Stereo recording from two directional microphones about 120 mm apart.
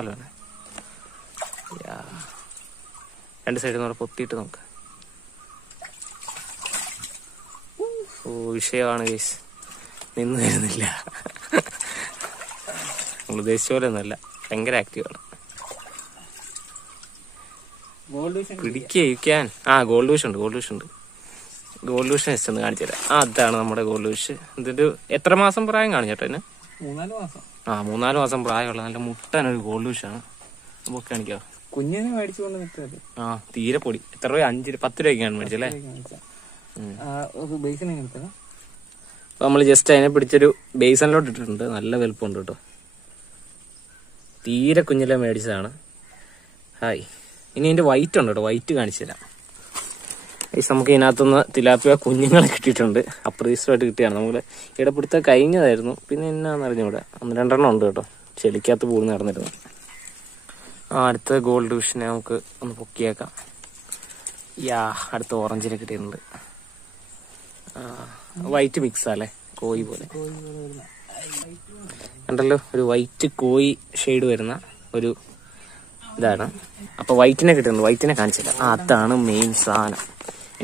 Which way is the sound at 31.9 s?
25° left (ahead or behind).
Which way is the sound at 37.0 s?
20° left (ahead or behind).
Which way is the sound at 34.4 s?
20° left (ahead or behind).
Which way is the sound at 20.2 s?
Centre (ahead or behind).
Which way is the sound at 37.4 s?
35° left (ahead or behind).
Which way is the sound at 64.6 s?
10° right (ahead or behind).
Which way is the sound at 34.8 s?
5° left (ahead or behind).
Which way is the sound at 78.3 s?
25° right (ahead or behind).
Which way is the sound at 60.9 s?
10° right (ahead or behind).